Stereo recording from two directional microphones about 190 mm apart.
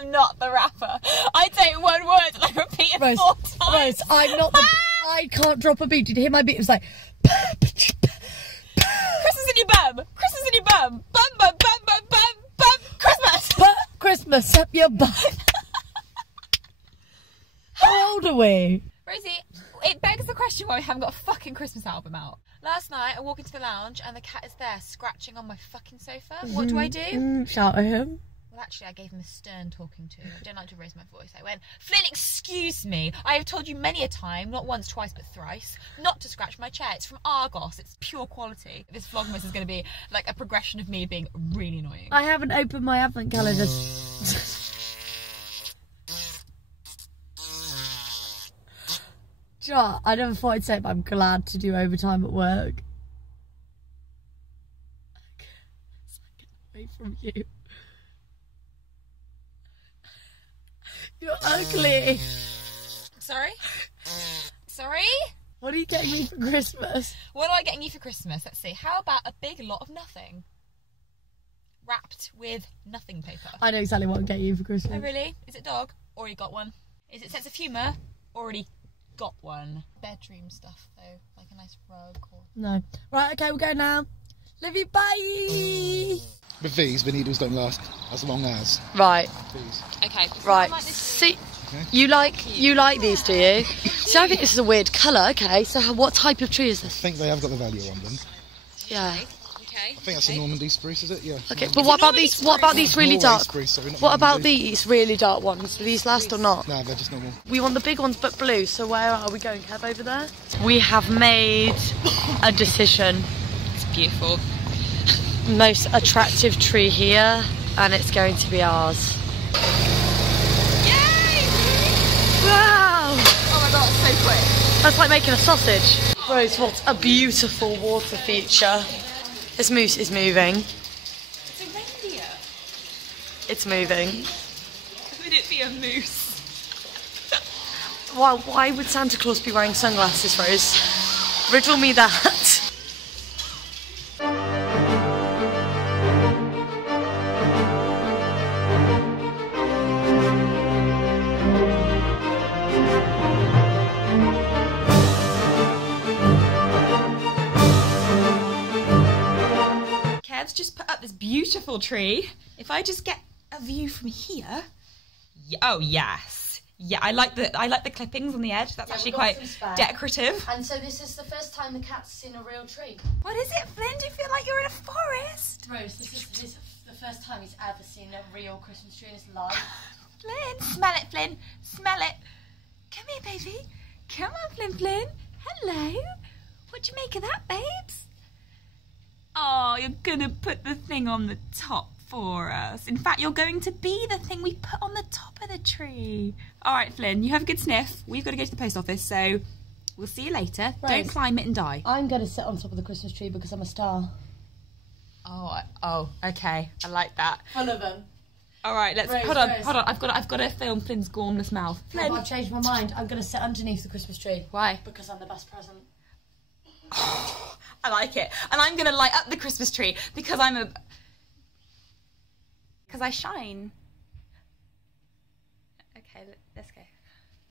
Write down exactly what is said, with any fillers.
not the rapper. I take one word and I repeat it Rose, four times. Rose, I'm not the... I can't drop a beat. Did you hear my beat? It was like... Christmas in your bum. Christmas in your bum. Bum, bum, bum, bum, bum, bum. Christmas. Put Christmas up your bum. How old are we? Rosie, it begs the question why we haven't got a fucking Christmas album out. Last night, I walk into the lounge and the cat is there scratching on my fucking sofa. Mm-hmm. What do I do? Mm, shout at him. Well, actually, I gave him a stern talking to. I don't like to raise my voice. I went, Flynn, excuse me. I have told you many a time, not once, twice, but thrice, not to scratch my chair. It's from Argos. It's pure quality. This Vlogmas is going to be like a progression of me being really annoying. I haven't opened my advent calendar. I never thought I'd say it, but I'm glad to do overtime at work. It's like away from you. You're ugly. Sorry? Sorry? What are you getting me for Christmas? What am I getting you for Christmas? Let's see. How about a big lot of nothing? Wrapped with nothing paper. I know exactly what I'm getting you for Christmas. Oh, really? Is it dog? Already got one. Is it sense of humour? Already got one. Bedroom stuff though, like a nice rug or... No. Right, okay, we'll go now. Love you, bye! With these, the needles don't last as long as... Right. These. Okay. Right. Like See, okay. you like you like these, do you? See, I think this is a weird colour. Okay, so what type of tree is this? I think they have got the value on them. Yeah. Okay. I think that's okay. a Normandy spruce, is it? Yeah. Okay, but what about these? What about these really dark? Spruce, sorry, what about these really dark ones? Do these last or not? No, they're just normal. We want the big ones, but blue. So where are we going? Kev, over there. We have made a decision. It's beautiful. Most attractive tree here, and it's going to be ours. Yay! Wow! Oh my god, it's so quick. That's like making a sausage. Rose, what a beautiful water feature. This moose is moving. It's a reindeer. It's moving. Would it be a moose? Why, why would Santa Claus be wearing sunglasses, Rose? Riddle me that. Just put up this beautiful tree. If I just get a view from here, oh yes, yeah, I like the I like the clippings on the edge. That's yeah, actually quite decorative. And so this is the first time the cat's seen a real tree. What is it, Flynn? Do you feel like you're in a forest? Rose, this is, this is the first time he's ever seen a real Christmas tree in his life. Flynn, smell it, Flynn, smell it. Come here, baby. Come on, Flynn, Flynn. Hello. What do you make of that, babes? Oh, you're gonna put the thing on the top for us. In fact, you're going to be the thing we put on the top of the tree. All right, Flynn, you have a good sniff. We've got to go to the post office, so we'll see you later. Rose, don't climb it and die. I'm going to sit on top of the Christmas tree because I'm a star. Oh, I, oh, okay. I like that. I love them. All right, let's Rose, hold on, Rose. hold on. I've got, I've got to film Flynn's gormless mouth. Flynn, no, I've changed my mind. I'm going to sit underneath the Christmas tree. Why? Because I'm the best present. I like it. And I'm going to light up the Christmas tree because I'm a... Because I shine. Okay, let's go.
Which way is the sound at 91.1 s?
5° left (ahead or behind).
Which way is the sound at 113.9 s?
35° left (ahead or behind).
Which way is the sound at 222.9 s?
5° left (ahead or behind).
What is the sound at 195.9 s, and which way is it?
Speech, 90° left.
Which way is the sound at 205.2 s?
20° left (ahead or behind).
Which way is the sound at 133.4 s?
5° left (ahead or behind).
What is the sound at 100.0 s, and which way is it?
Speech, 45° right (ahead or behind).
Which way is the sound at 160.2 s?
10° left (ahead or behind).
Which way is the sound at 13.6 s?
15° left (ahead or behind).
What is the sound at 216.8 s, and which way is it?
Speech, 10° left (ahead or behind).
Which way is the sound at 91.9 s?
Centre (ahead or behind).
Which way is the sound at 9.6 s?
10° right (ahead or behind).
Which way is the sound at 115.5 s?
5° left (ahead or behind).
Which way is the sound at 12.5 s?
10° right (ahead or behind).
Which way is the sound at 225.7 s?
5° left (ahead or behind).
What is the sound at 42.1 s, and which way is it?
Speech, 10° left (ahead or behind).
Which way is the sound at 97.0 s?
45° right (ahead or behind).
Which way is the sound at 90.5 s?
Centre (ahead or behind).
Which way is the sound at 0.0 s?
10° right (ahead or behind).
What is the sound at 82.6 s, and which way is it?
Speech, 15° left (ahead or behind).